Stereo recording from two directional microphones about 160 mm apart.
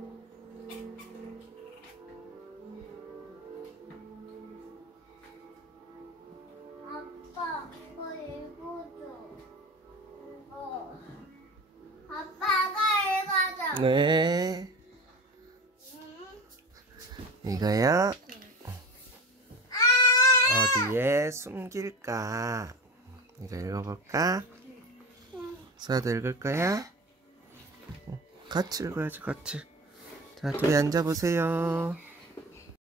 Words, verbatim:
아빠, 이거 읽어줘. 이거. 아빠가 읽어줘. 네. 응? 이거요? 아! 어디에 숨길까? 이거 읽어볼까? 응. 수아도 읽을 거야? 같이 읽어야지, 같이. 자, 둘이 앉아보세요.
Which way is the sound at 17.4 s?
20° right (ahead or behind).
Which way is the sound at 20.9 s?
15° right (ahead or behind).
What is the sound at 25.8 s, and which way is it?
Speech, 25° right (ahead or behind).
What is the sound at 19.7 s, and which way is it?
Cat, 20° left (ahead or behind).